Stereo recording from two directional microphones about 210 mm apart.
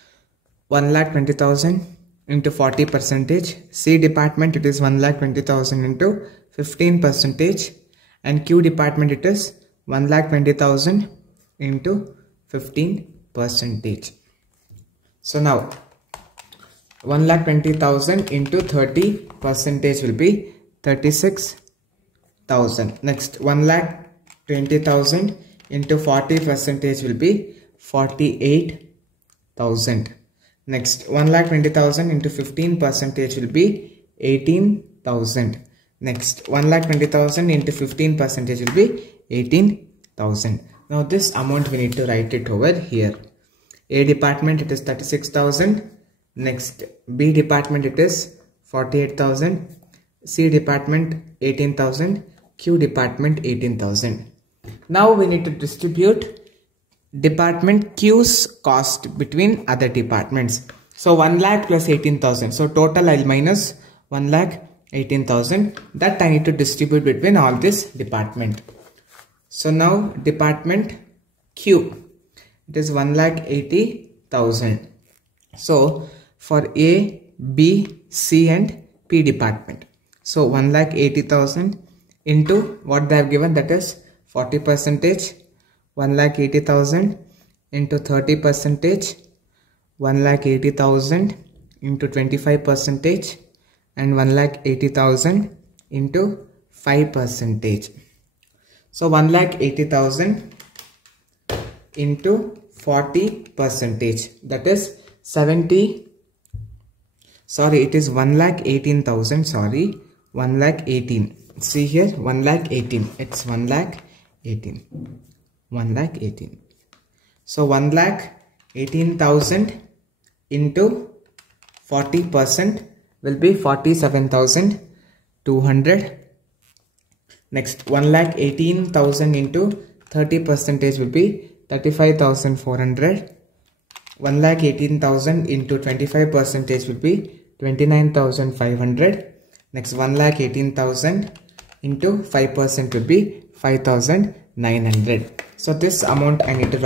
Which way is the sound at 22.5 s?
50° right (ahead or behind).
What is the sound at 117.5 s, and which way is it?
Speech, 40° right (ahead or behind).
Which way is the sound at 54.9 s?
25° right (ahead or behind).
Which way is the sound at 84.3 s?
40° right (ahead or behind).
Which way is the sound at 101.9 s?
40° right (ahead or behind).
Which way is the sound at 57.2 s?
50° right (ahead or behind).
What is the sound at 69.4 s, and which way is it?
A woman's voice, 40° right (ahead or behind).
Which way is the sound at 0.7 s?
50° right (ahead or behind).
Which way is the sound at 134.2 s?
40° right (ahead or behind).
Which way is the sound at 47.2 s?
45° right (ahead or behind).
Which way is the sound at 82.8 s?
45° right (ahead or behind).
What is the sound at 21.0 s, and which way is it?
Speech, 55° right (ahead or behind).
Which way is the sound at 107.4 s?
40° right (ahead or behind).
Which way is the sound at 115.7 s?
45° right (ahead or behind).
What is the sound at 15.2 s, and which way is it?
Speech, 30° right (ahead or behind).